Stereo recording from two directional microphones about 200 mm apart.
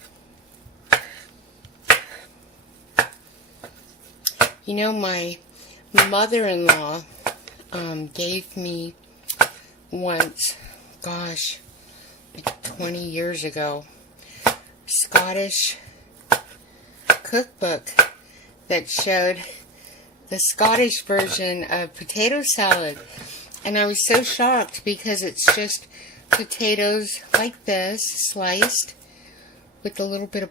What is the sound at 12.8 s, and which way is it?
Speech, 40° left (ahead or behind).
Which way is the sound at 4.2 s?
30° left (ahead or behind).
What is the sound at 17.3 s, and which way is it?
Speech, 35° left (ahead or behind).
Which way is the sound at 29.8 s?
45° left (ahead or behind).